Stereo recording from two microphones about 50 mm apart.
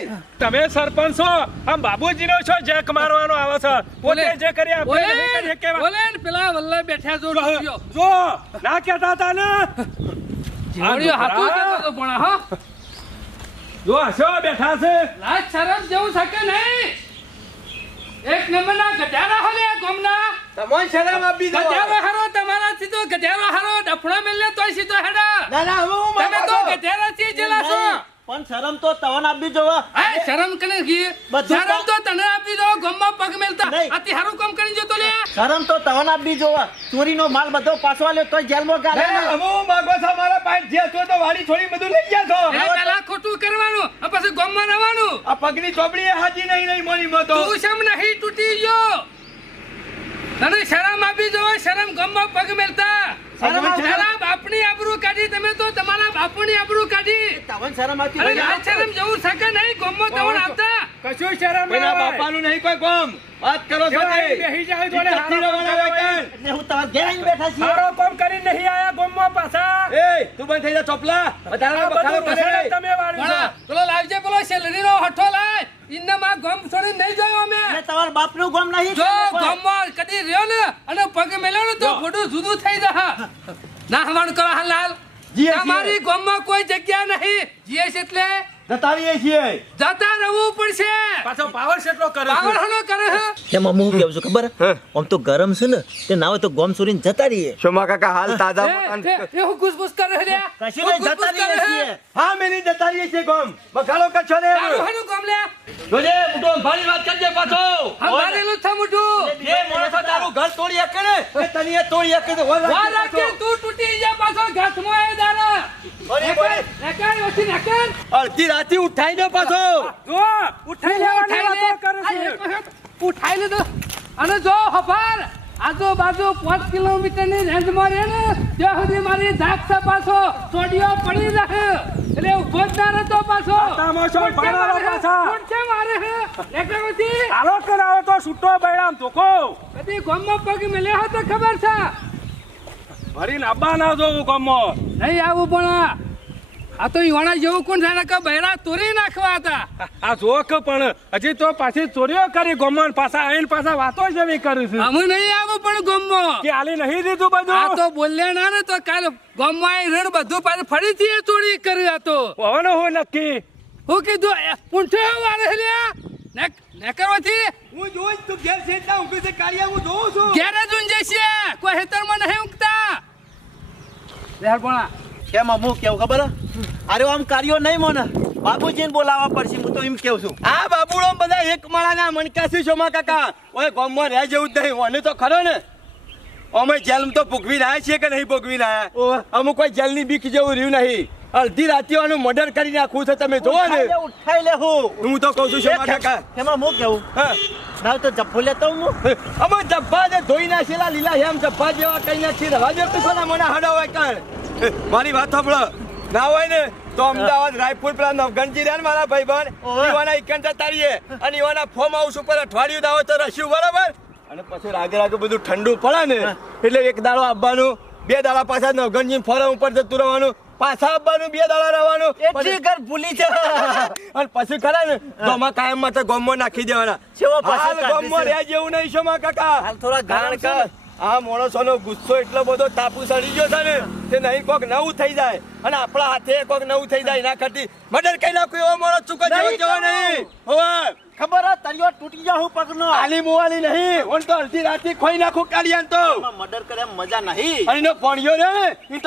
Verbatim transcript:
તમે સરપંચ છો, આમ બાબુજીનો છો જેક મારવાનો આવે છે, પોતે જે કરી આપણે નહીં કરી કે બોલે પેલા વલ્લભ બેઠા જો જો ના કહેતા હતા ને જીવડિયો હાથું કેતો તો પણ હા જો હસો બેઠા છે લાજ શરમ જેવું શકે નહીં. એક નંબરના ગધારા હલે ગોમના તમોન શરમ આપી દો. ગધારો હારો તમારા થી તો ગધારો હારો ડફડા મેલે તોય સીધો હેડા ના ના હું તમે તો ગધારા થી જેલા છો પણ શરમ તો તવન આપી જોવા. એ શરમ કને કી શરમ તો તને આપી દો ગોમમાં પગ મેલતા આતી હારું કામ કરી જો તો લે શરમ તો તવન આપી જોવા. ચોરીનો માલ બધો પાછવા લે તોય જેલમાં ગાલે હું માગો છો મારા પાંચ જે તો તો વાડી છોડી બધું લઈ ગયા છો. એ પેલા ખોટું કરવાનું આ પછી ગોમમાં રહેવાનું. આ પગની ચોપડી હાજી નહીં નહીં મોની મતો તું શમ નહીં તૂટી ગયો. તને શરમ આપી જોવા. શરમ ગોમમાં પગ મેલતા તારા બાપની આબરૂ કાઢી તમે તો તમારા બાપુની આબરૂ કાઢી તવન શરમ આતી. અરે આ શરમ જેવું શકે નહીં ગોમમાં તવન આવતા કશું શરમ ના બાપાનું નહીં કોઈ ગોમ વાત કરો છો તે બેહી જાય તો ને હારો એટલે હું તમાર ઘેર આવીને બેઠા છીએ. હારો કામ કરી નહીં આયા ગોમમાં પાછા. એ તું બંધ થઈ જા ચોપલા વધારે બખાડો કરે તમે વાળી છો. પેલો લાવજે પેલો સેલરીનો હઠો લાય ઇન્નામાં ગોમ છોડી નહીં જોયો અમે. એટલે તમાર બાપનું ગોમ નહીં જો ગોમમાં કદી રહ્યો ને અને પગ મેલ્યો ને તો ફોટો જુદું થઈ જા. ના હમણ કરો હાલાલ તમારી ગોમમાં કોઈ જગ્યા નહીં. જીએસ એટલે જતાવીએ છીએ જતા રહેવું પડશે. પાછો પાવર સેટલો કરે પાવર હલો કરે હે એમાં હું કેવું છું ખબર આમ તો ગરમ છે ને તે નાવે તો ગોમ છોડીને જતા રહીએ. શોમા કાકા હાલ તાજા મકાન એ હું ગુસગુસ કરે રે કશું નહીં જતા રહીએ છીએ. હા મેની જતા રહીએ છીએ ગોમ બખાડો કછો રે તારું ગોમ લે જોજે મુટો ભારી વાત કરજે પાછો હા મારેલું થા મુટુ એ મોણસો તારું ઘર તોડી કે ને એ તનીએ તોડી કે તો વા રાખે તું તૂટી જા પાછો ઘાસમો એ દારા ઓરે ઓરે નકર ઓછી નકર અડધી રાતી ઉઠાઈ દો પાછો જો ઉઠાઈ લેવાની વાતો કરે છે. ઉઠાઈ લે તો અને જો હફાર આજુબાજુ પાંચ કિલોમીટર ની રેન્જ માં રહે ને ત્યાં સુધી મારી ધાક પાછો ચોડીઓ પડી રહે એટલે ઉભો જ ના રહેતો પાછો તમાશો પાડવાનો પાછા ઉઠે મારે હે એકમાંથી આલો કરાવો તો છૂટો બૈરામ ધોકો કદી ગોમમાં પગ મેલે હો તો ખબર છે ભરીને આબા ના જોવું ગોમમાં નહીં આવું પણ આ તો ઈવાણા જેવું કોણ જાણે કે બૈરા તોરી નાખવા હતા. આ જોક પણ હજી તો પાછી ચોરીઓ કરી ગોમમાં પાછા આઈને પાછા વાતો જેવી કરી છે. અમે નહીં આવું પણ ગોમમાં કે આલી નહીં દીધું બધું. આ તો બોલ્યા ના ને તો કાલ ગોમમાં આઈ રેણ બધું પાછું ફરીથી ચોરી કરી આ તો હવે હું નક્કી હું કીધું પૂંઠે વારે લ્યા નેક નેકરવાથી હું જોઉં તું ઘેર સેટના ઊંઘી છે કાળિયા હું જોઉં છું ઘેર જ ઊંઘે છે કોઈ હેતરમાં નહીં ઊંઘતા. લેર બોણા કેમ હું કેવું ખબર અરે આમ કાર્યો નહીં મને બાબુજીને બોલાવવા પડશે. હું તો એમ કેવું છું આ બાબુડો બધા એક માળાના મણકાસી શોમા કાકા ઓય ગામમાં રહે જેવું જ નહીં. ઓને તો ખરો ને અમે જેલમાં તો ભોગવીને આવ્યા છીએ કે નહીં ભોગવીને આવ્યા અમુક કોઈ જેલની બીક જેવું રહ્યું નહીં. અડધી રાતીઓનું મર્ડર કરી નાખવું છે તમે જોવો ને ઉઠાઈ લે હું હું તો કહું છું શોમા કાકા એમાં હું કેવું હા ના તો જબ્બો લેતો હું અમે જબ્બા જે ધોઈ નાખેલા લીલા એમ જબ્બા જેવા કઈ નાખી રવા દે તો સોના મને હાડા હોય કાળ મારી વાત સાંભળો ના હોય ને તો અમદાવાદ રાયપુર પેલા નવગણજી રહ્યા ને મારા ભાઈ બહેન ઈવાના ઇકન જતા રહીએ અને ઈવાના ફોર્મ હાઉસ ઉપર અઠવાડિયું દાવો તો રસ્યું બરાબર અને પછી રાગે રાગે બધું ઠંડુ પડે ને એટલે એક દાડો આવવાનું બે દાડા પાછા નવગણજી ફોરમ ઉપર જતું રહેવાનું પાછા આવવાનું બે દાડા રહેવાનું પછી ઘર ભૂલી છે અને પછી ખરા ને ગોમાં કાયમ માટે ગોમમાં નાખી દેવાના ગોમમાં રહ્યા જેવું નહીં શોમા કાકા થોડા ગાણ કર. આ માણસોનો ગુસ્સો એટલો બધો તાપુ સડી ગયો છે ને તે નહીં કોક નવું થઈ જાય અને આપણા હાથે કોક નવું થઈ જાય ના કરતી મર્ડર કઈ નાખું એવો માણસ ચૂકો જેવો જવા નહીં હવે ખબર હે તળિયો તૂટી જાવ પગનો આલી મુવાલી નહીં ઓન તો અડધી રાતી ખોઈ નાખું કાઢિયાન તો મર્ડર કરે મજા નહીં અને નો ભણ્યો ને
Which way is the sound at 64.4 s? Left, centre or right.
Right.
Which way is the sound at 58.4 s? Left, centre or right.
Centre.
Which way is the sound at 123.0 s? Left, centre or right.
Centre.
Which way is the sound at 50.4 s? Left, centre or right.
Centre.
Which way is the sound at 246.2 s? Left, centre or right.
Left.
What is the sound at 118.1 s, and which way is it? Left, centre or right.
A man's voice, centre.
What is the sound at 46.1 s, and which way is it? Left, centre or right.
A man's voice, centre.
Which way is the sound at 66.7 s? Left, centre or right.
Right.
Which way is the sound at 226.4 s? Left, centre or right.
Centre.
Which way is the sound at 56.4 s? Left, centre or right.
Right.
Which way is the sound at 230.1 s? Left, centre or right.
Right.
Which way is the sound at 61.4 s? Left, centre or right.
Right.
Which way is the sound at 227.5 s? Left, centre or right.
Right.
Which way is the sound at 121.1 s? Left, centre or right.
Left.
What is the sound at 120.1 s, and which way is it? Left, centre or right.
Speech, left.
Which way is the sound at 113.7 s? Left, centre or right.
Centre.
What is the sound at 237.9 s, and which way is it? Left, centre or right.
A man's voice, centre.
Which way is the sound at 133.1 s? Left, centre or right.
Centre.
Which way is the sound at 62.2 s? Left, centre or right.
Centre.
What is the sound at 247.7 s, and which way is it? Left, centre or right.
A man's voice, centre.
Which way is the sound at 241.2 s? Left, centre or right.
Left.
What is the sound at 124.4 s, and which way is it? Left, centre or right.
A man's voice, centre.